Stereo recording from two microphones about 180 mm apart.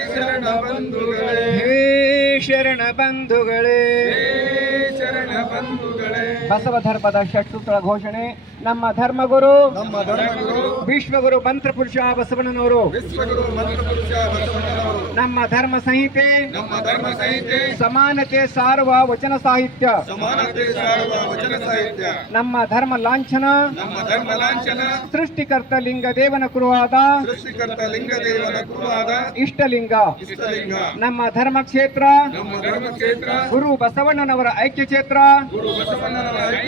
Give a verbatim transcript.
ಶರಣ ಬಂಧುಗಳೇ ಹೇ ಶರಣ ಬಂಧುಗಳೇ ಶರಣ ಬಂಧುಗಳೇ. ಬಸವ ಧರ್ಮದ ಷಟ್ಸೂತ್ರ ಘೋಷಣೆ. ನಮ್ಮ ಧರ್ಮಗುರು ನಮ್ಮ ಧರ್ಮಗುರು ವಿಶ್ವಗುರು ಮಂತ್ರಪುರುಷ ಬಸವಣ್ಣನವರು ವಿಶ್ವಗುರು ಮಂತ್ರಪುರುಷ ಬಸವಣ್ಣನವರು ನಮ್ಮ ಧರ್ಮ ಸಂಹಿತೆ ನಮ್ಮ ಧರ್ಮ ಸಂಹಿತೆ ಸಮಾನತೆ ಸಾರುವ ವಚನ ಸಾಹಿತ್ಯ ಸಮಾನತೆ ಸಾರುವ ವಚನ ಸಾಹಿತ್ಯ ನಮ್ಮ ಧರ್ಮ ಲಾಂಛನ ನಮ್ಮ ಧರ್ಮ ಲಾಂಛನ ಸೃಷ್ಟಿಕರ್ತ ಲಿಂಗದೇವನ ಕುರುವಾದ ಸೃಷ್ಟಿಕರ್ತ ಲಿಂಗದೇವನ ಕುರುವಾದ ಇಷ್ಟಲಿಂಗ ಇಷ್ಟಲಿಂಗ ನಮ್ಮ ಧರ್ಮ ಕ್ಷೇತ್ರ ನಮ್ಮ ಧರ್ಮ ಕ್ಷೇತ್ರ ಗುರು ಬಸವಣ್ಣನವರ ಐಕ್ಯ ಕ್ಷೇತ್ರ ಗುರು ಬಸವಣ್ಣನವರ ಐಕ್ಯ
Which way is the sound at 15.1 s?
50° left (ahead or behind).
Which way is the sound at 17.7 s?
50° left (ahead or behind).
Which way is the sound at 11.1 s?
50° left (ahead or behind).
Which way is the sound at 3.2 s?
50° left (ahead or behind).